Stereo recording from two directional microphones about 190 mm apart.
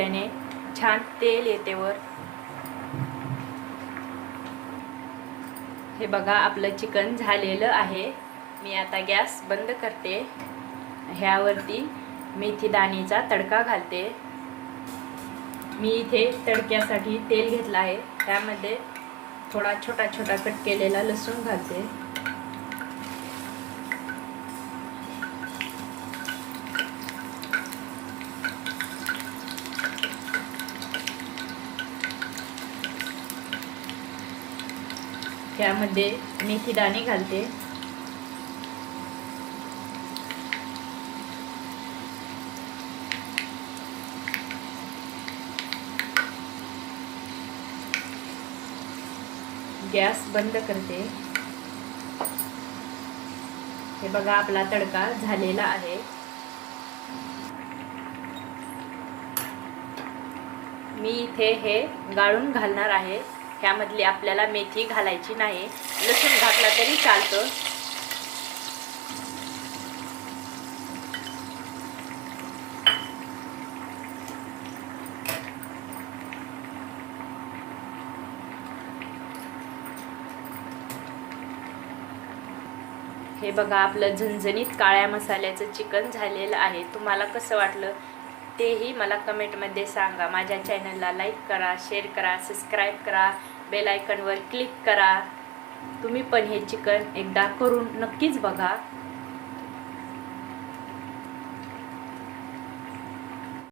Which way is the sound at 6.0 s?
Centre (ahead or behind).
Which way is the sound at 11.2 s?
10° right (ahead or behind).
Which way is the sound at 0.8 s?
35° right (ahead or behind).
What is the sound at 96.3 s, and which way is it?
A woman's voice, 5° right (ahead or behind).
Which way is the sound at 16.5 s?
35° left (ahead or behind).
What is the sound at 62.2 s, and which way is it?
A woman's voice, 10° right (ahead or behind).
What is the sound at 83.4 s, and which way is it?
A woman's voice, centre (ahead or behind).